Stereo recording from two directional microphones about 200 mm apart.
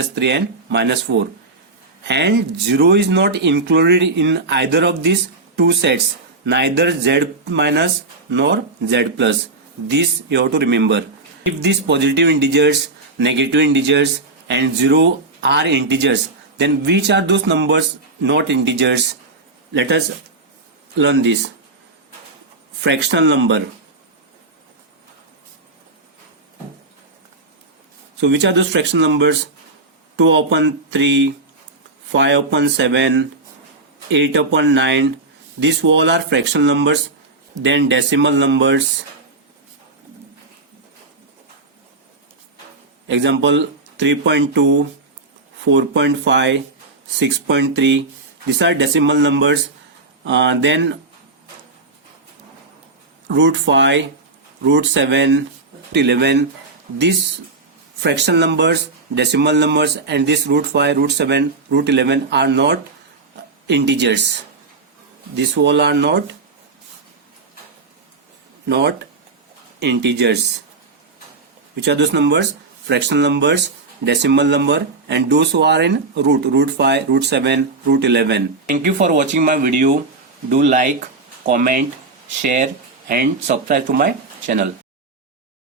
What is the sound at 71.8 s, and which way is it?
Speech, 60° right (ahead or behind).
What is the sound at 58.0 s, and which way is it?
Speech, 60° right (ahead or behind).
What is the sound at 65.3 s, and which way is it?
Speech, 60° right (ahead or behind).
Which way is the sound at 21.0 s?
60° right (ahead or behind).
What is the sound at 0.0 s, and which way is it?
Speech, 60° right (ahead or behind).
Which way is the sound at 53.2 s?
60° right (ahead or behind).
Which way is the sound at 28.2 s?
60° right (ahead or behind).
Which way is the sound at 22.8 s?
60° right (ahead or behind).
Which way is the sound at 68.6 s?
55° right (ahead or behind).